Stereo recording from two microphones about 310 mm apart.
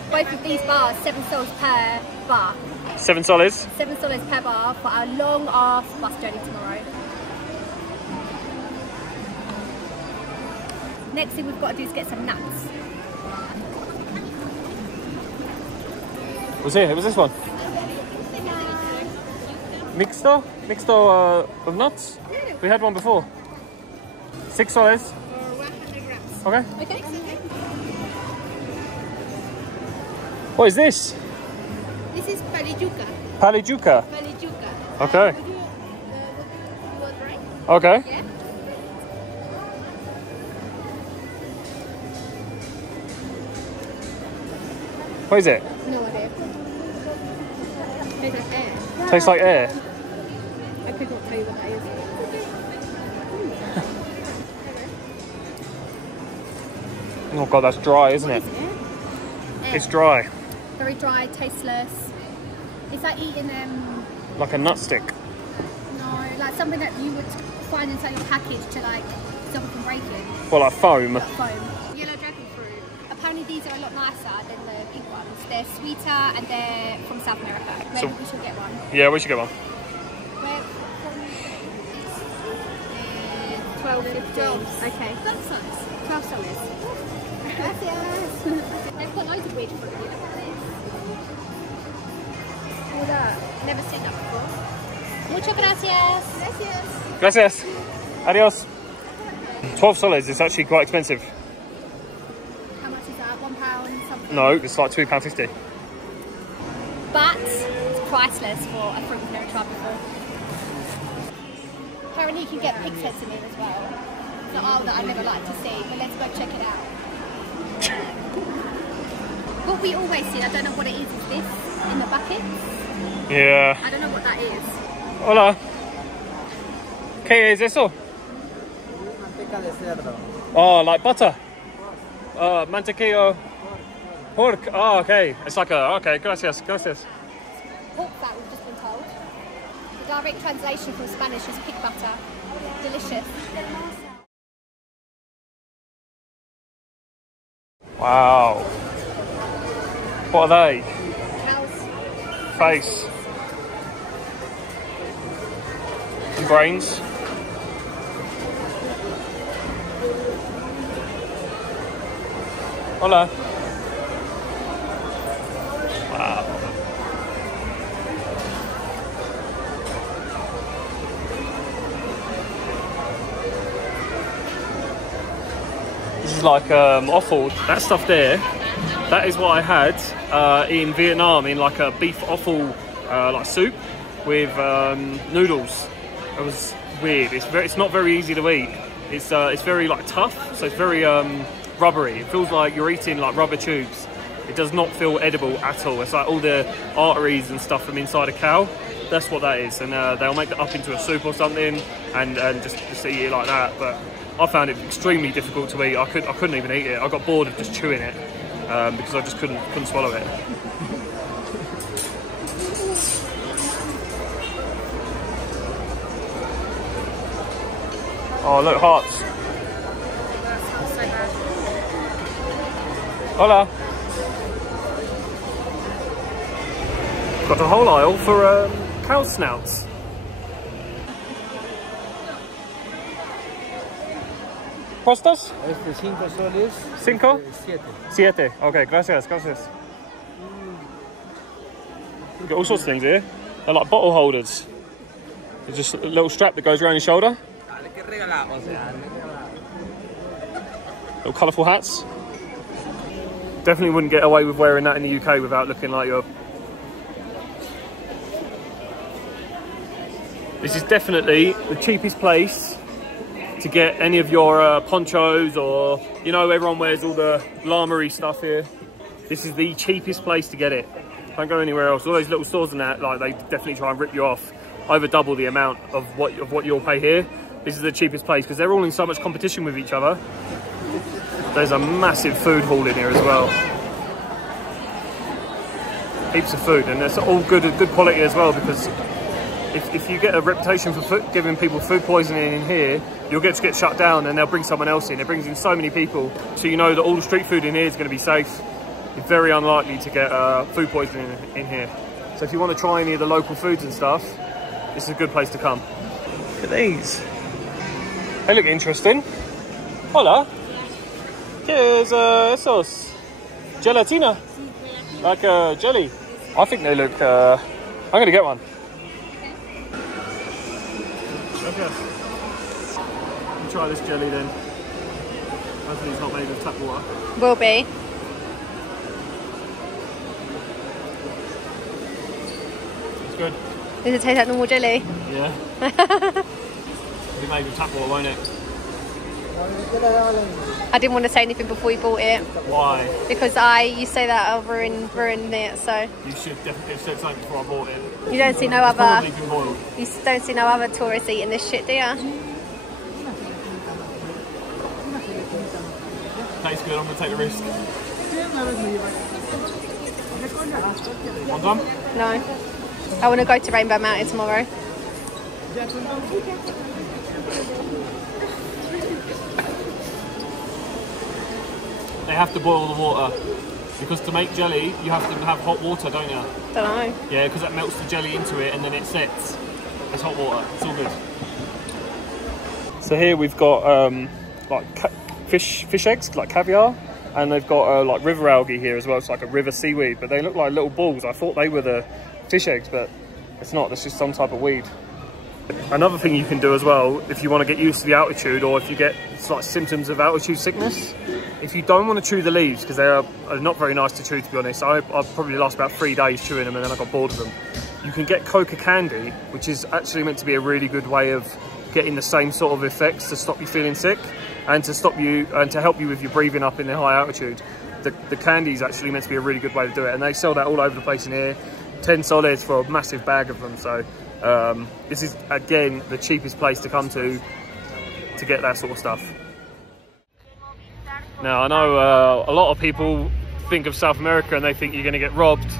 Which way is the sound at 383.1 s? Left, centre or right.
Centre.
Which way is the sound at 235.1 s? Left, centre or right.
Centre.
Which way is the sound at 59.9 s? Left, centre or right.
Centre.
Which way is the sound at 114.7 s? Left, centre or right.
Right.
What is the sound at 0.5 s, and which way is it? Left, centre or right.
A woman's voice, right.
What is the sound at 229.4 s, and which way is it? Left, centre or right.
Speech, centre.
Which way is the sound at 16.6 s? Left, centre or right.
Centre.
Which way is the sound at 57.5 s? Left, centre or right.
Centre.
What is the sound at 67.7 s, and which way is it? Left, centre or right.
A woman's voice, right.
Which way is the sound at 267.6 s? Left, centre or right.
Centre.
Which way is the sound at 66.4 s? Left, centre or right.
Right.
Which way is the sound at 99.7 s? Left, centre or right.
Centre.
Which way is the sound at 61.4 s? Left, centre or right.
Right.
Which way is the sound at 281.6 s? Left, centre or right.
Centre.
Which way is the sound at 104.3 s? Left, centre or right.
Centre.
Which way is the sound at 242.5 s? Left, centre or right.
Centre.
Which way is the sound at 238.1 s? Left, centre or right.
Right.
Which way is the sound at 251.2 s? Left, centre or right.
Centre.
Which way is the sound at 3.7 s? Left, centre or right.
Right.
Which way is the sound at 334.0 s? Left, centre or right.
Centre.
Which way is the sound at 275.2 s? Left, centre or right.
Centre.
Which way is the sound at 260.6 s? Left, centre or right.
Centre.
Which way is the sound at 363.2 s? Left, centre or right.
Centre.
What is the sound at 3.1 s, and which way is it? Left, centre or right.
Speech, centre.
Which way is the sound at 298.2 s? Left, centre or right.
Centre.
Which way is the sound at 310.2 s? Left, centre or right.
Centre.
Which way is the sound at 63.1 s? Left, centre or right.
Right.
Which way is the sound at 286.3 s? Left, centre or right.
Centre.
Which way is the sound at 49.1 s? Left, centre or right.
Centre.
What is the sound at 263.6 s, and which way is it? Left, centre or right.
Speech, centre.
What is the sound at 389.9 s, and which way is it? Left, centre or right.
Speech, centre.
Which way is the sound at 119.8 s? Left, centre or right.
Right.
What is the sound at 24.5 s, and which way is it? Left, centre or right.
Speech, centre.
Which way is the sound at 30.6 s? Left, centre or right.
Centre.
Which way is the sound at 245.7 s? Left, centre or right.
Centre.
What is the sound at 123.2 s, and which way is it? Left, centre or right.
Speech, centre.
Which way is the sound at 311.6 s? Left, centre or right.
Centre.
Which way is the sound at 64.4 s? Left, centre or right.
Centre.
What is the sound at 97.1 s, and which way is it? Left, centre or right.
A man's voice, centre.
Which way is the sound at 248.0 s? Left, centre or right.
Right.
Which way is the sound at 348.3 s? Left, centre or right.
Centre.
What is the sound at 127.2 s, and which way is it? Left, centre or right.
Speech, centre.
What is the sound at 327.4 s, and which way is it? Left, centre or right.
Speech, centre.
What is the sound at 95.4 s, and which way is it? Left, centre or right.
Speech, centre.